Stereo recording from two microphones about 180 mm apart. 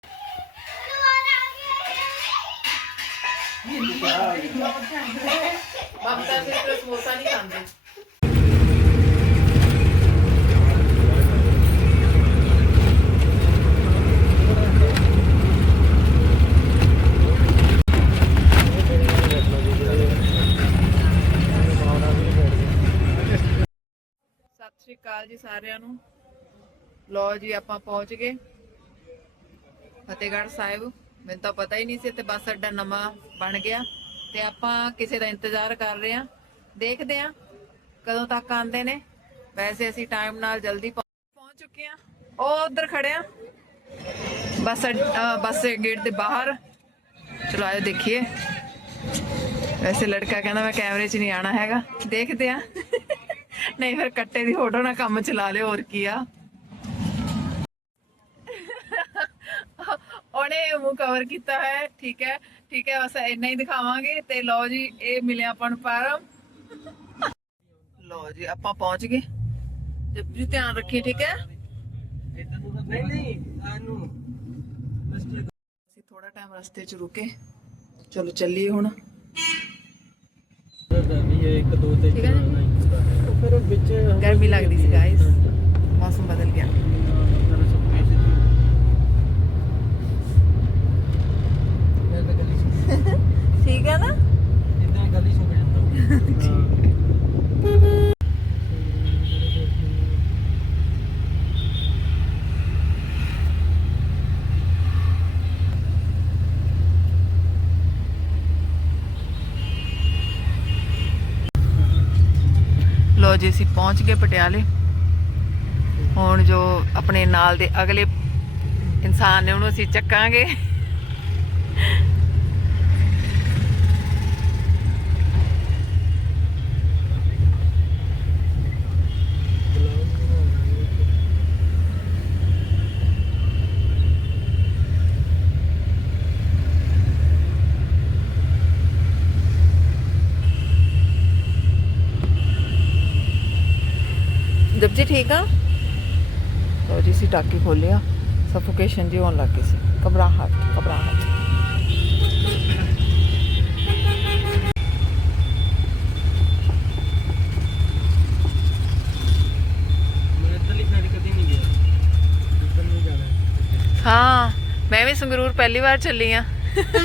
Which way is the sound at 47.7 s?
Centre (ahead or behind).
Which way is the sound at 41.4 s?
10° right (ahead or behind).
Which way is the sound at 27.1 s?
10° right (ahead or behind).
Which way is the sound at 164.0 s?
Centre (ahead or behind).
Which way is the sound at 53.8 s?
Centre (ahead or behind).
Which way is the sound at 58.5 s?
10° right (ahead or behind).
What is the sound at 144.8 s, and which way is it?
Speech, 25° left (ahead or behind).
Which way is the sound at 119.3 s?
15° left (ahead or behind).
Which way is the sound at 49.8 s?
Centre (ahead or behind).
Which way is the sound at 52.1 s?
Centre (ahead or behind).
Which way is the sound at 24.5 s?
10° right (ahead or behind).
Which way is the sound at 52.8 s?
Centre (ahead or behind).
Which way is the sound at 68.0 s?
5° right (ahead or behind).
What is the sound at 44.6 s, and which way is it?
Speech, 5° left (ahead or behind).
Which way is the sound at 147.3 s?
25° left (ahead or behind).